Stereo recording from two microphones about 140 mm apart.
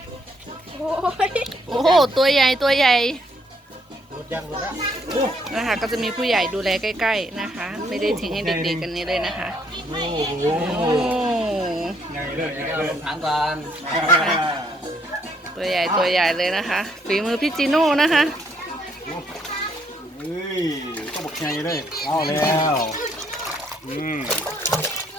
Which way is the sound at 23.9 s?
75° left (ahead or behind).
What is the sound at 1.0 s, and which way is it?
Speech, 10° right (ahead or behind).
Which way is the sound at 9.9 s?
30° right (ahead or behind).